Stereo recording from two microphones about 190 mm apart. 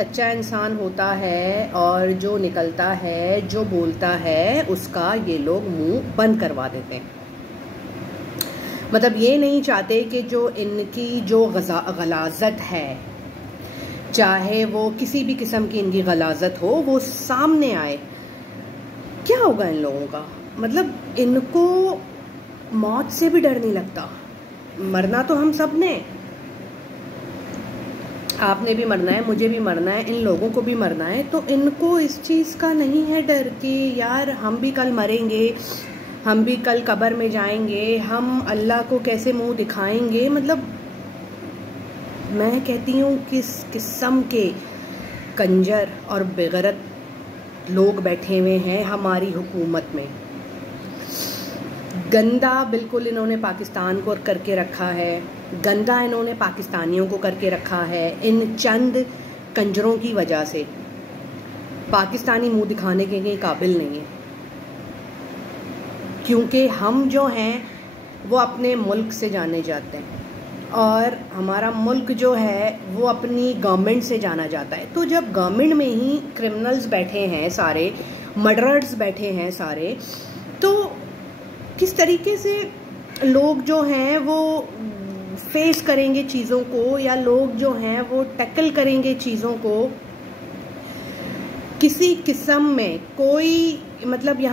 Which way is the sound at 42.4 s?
15° right (ahead or behind).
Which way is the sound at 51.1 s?
20° right (ahead or behind).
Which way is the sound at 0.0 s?
15° right (ahead or behind).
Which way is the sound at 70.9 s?
15° right (ahead or behind).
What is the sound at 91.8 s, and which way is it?
A woman's voice, 15° right (ahead or behind).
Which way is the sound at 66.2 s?
15° right (ahead or behind).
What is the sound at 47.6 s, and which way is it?
A woman's voice, 15° right (ahead or behind).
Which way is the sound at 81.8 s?
15° right (ahead or behind).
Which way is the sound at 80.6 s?
15° right (ahead or behind).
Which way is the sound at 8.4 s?
15° right (ahead or behind).